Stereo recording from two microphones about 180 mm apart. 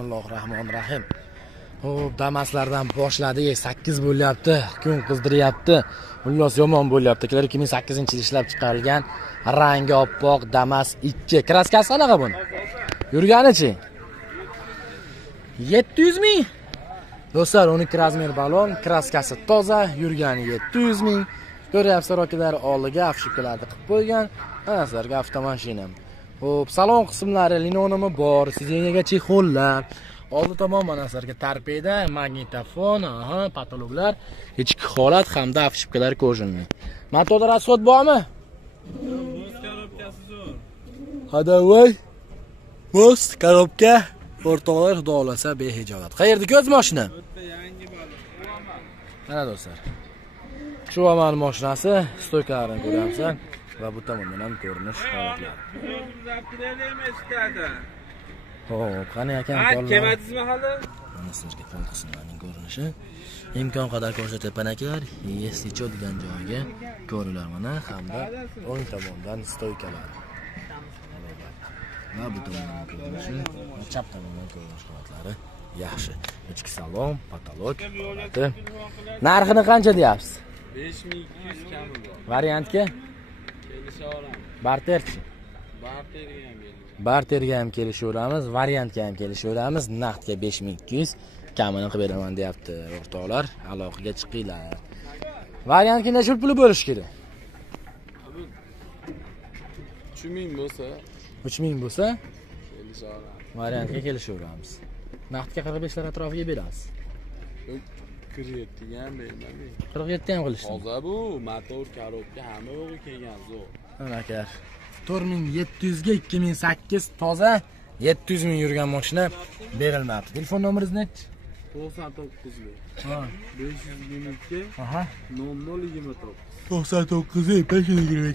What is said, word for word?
Bismillahirrahmanirrahim. Xo'p, Damaslardan boshladik. sakkiz bo'lyapti. Kun qizdiryapti. Xullas yomon bo'lyapti. ikki ming sakkizinchi yil ishlab chiqarilgan rangi oppoq Damas ikki. Kraskasi qanaqa buni? Yurganichi? yetti yuz ming. Do'stlar, o'n ikki razmer balon, kraskasi toza, yurgani yetti yuz ming. Ko'ryapsizlar, akalar oldiga afshikalarni qilib qo'ygan. Mana sizlarga avtomashina. Xo'p, salon qismlari linonimi bor, sidenyaga chexollar. Oldi tomon mana sizlarga torpeda, magnitofon, aha, patologlar, ichki holat hamda afshikalar ko'rinadi. Motorda rasxod bormi? Most korobkasi zo'r. Hadavoy. Most korobka. O'rtoqlar, xudo xolasa behijolat. Qayerda ko'z mashina? O'tda yangi bor. Mana do'stlar. Shu amal mashinasi, stoykalarni ko'ramsan va bu tomondan ham ko'rinish holatlari. Xo'p, qani ekan qo'llar? Kelmadingizmi hali? Mana sizlarga pol qismlarining ko'rinishi. Imkon qadar ko'rsataman akalar. Есть еще degan joyga ko'ringlar mana hamda o'ng tomondan stoykalar. Va bu tomondan ko'rinishi, chap tomondan ko'rinish holatlari yaxshi. Ichki salon, patolog. Narxini qancha deyapsiz? besh ming ikki yuz kami bor. Variantga? Kelisha olamiz. Barterchi? Barterga ham kelishamiz. Barterga ham kelishaveramiz, variantga ham kelishaveramiz. Naqdga besh ming ikki yuz kamini qilib beraman deyapti o'rtoqlar. Aloqaga chiqinglar. Variantga necha pul bo'lish kerak? uch ming bo'lsa, uch ming bo'lsa, kelisha olamiz. Variantga kelishaveramiz. Naqdga qirq beshlar atrofiga berasiz. qirq yetti ham bermadik. qirq yetti ham qilishdi. Hozir bu motor, korobka hamma yo'g'i kelgan zo'r. Mana aka. to'rt ming yetti yuz ga ikki ming sakkiz toza yetti yuz ming yurgan mashina berilmoqda. Telefon nomeringiz nechi? to'qson to'qqiz ming. Ha, besh yuz yigirma ikki. Aha. nol nol yigirma to'qqiz. to'qson to'qqiz besh yuz yigirma ikki.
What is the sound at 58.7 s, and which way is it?
Speech, centre (ahead or behind).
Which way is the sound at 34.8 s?
5° right (ahead or behind).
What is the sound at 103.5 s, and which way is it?
Speech, 25° left (ahead or behind).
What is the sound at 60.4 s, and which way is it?
Speech, 70° left (ahead or behind).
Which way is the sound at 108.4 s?
70° left (ahead or behind).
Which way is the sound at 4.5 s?
5° left (ahead or behind).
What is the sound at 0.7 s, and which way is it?
Speech, centre (ahead or behind).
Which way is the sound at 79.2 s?
20° left (ahead or behind).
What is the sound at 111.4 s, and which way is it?
Speech, 75° left (ahead or behind).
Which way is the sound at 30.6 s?
15° right (ahead or behind).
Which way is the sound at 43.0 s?
Centre (ahead or behind).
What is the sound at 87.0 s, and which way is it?
A man's voice, 20° left (ahead or behind).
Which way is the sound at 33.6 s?
15° left (ahead or behind).